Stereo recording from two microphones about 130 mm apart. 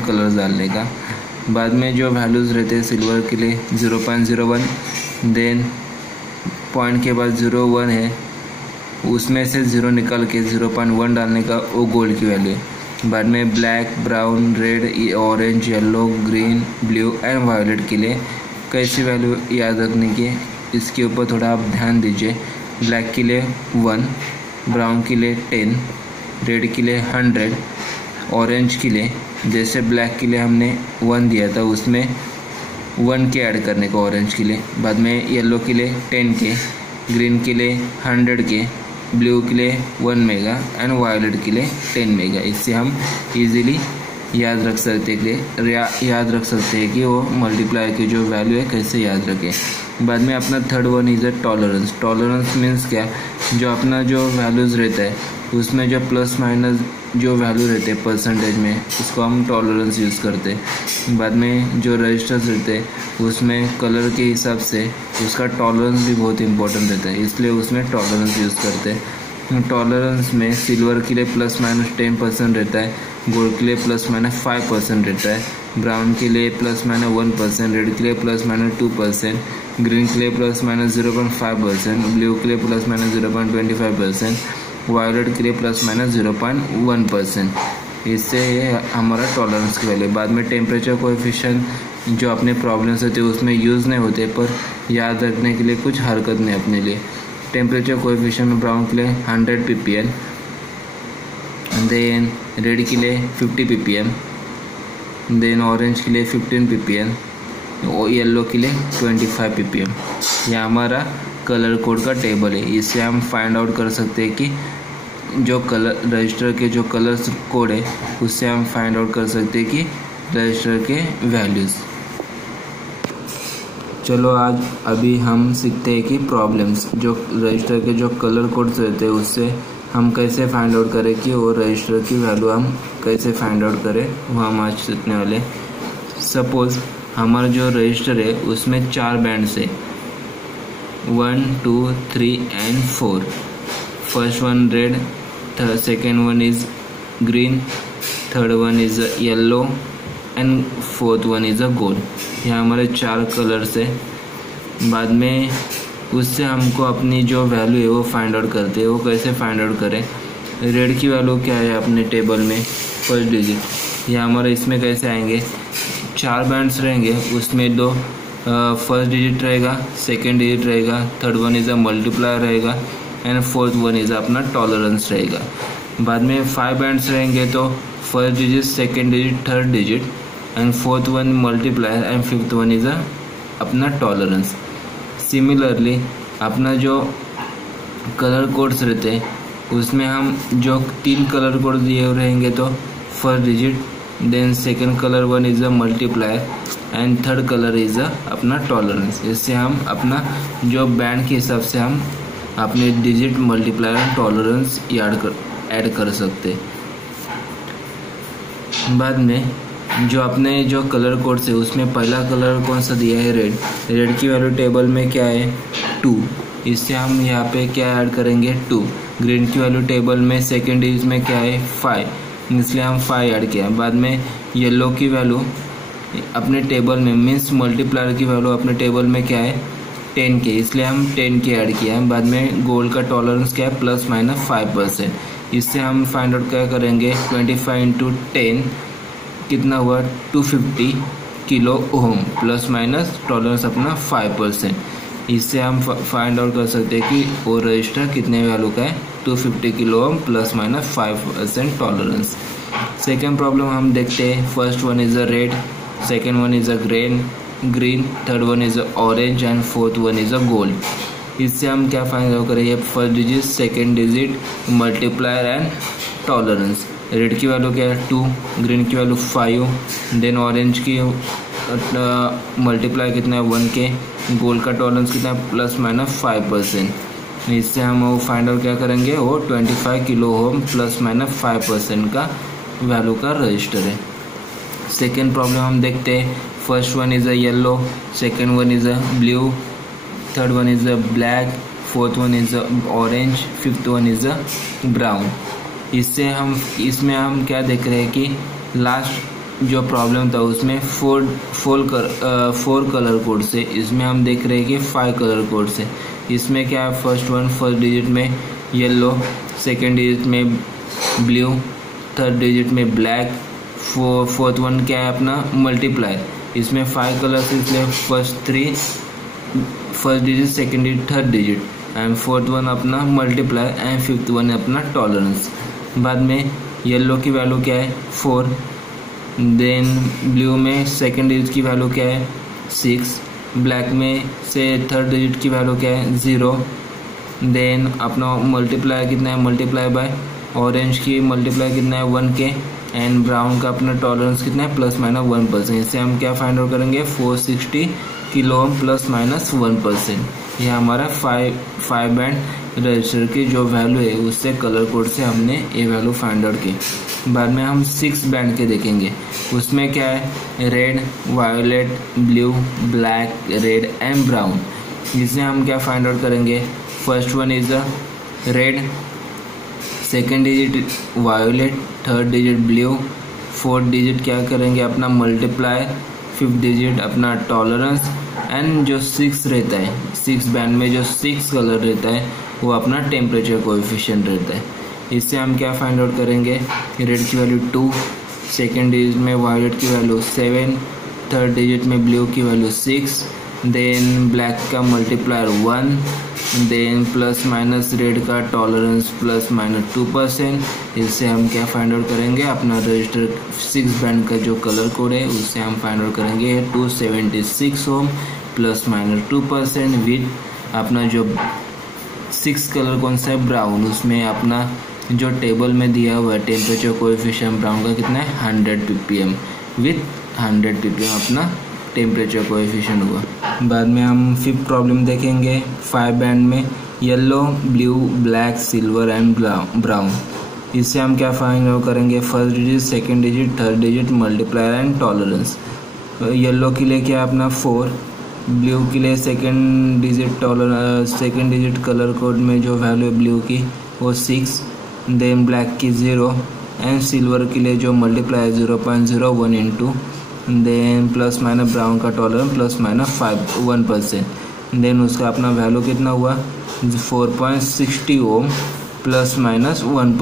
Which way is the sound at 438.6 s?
5° right (ahead or behind).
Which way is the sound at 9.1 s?
5° right (ahead or behind).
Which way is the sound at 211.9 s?
10° left (ahead or behind).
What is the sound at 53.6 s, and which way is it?
A man's voice, 10° left (ahead or behind).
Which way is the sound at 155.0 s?
5° right (ahead or behind).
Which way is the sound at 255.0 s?
5° left (ahead or behind).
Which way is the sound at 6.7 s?
20° left (ahead or behind).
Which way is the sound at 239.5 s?
5° left (ahead or behind).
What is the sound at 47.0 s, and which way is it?
A man's voice, 15° left (ahead or behind).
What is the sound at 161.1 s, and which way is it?
Speech, 5° right (ahead or behind).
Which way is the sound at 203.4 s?
Centre (ahead or behind).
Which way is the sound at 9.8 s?
30° left (ahead or behind).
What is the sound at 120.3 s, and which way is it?
Speech, 25° left (ahead or behind).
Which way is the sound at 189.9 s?
Centre (ahead or behind).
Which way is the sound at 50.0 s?
15° left (ahead or behind).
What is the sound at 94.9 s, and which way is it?
Speech, 20° left (ahead or behind).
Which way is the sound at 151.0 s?
5° right (ahead or behind).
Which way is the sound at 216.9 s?
5° left (ahead or behind).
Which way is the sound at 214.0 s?
10° left (ahead or behind).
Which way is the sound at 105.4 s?
15° left (ahead or behind).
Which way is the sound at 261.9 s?
5° left (ahead or behind).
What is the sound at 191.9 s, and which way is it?
A man's voice, centre (ahead or behind).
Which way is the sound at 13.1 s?
15° left (ahead or behind).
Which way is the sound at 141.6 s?
5° right (ahead or behind).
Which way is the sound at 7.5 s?
30° left (ahead or behind).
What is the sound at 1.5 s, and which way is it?
Speech, 20° left (ahead or behind).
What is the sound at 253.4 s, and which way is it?
A man's voice, 15° left (ahead or behind).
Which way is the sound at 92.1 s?
10° left (ahead or behind).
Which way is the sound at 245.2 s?
5° left (ahead or behind).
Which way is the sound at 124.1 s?
20° right (ahead or behind).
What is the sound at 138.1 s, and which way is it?
Speech, 5° right (ahead or behind).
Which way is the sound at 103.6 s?
15° left (ahead or behind).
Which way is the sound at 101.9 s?
20° left (ahead or behind).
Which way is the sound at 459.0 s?
5° right (ahead or behind).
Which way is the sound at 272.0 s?
5° left (ahead or behind).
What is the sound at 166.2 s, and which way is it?
Speech, 5° left (ahead or behind).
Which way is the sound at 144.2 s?
5° right (ahead or behind).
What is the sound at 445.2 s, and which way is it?
A man's voice, 5° right (ahead or behind).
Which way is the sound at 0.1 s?
35° left (ahead or behind).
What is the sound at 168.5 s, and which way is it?
Speech, centre (ahead or behind).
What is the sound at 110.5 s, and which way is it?
Speech, 10° left (ahead or behind).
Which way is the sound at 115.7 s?
25° left (ahead or behind).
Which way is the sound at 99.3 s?
15° left (ahead or behind).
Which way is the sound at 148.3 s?
5° right (ahead or behind).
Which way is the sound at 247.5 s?
5° left (ahead or behind).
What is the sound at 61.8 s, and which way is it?
A man's voice, 10° left (ahead or behind).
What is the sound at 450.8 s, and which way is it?
A man's voice, 5° right (ahead or behind).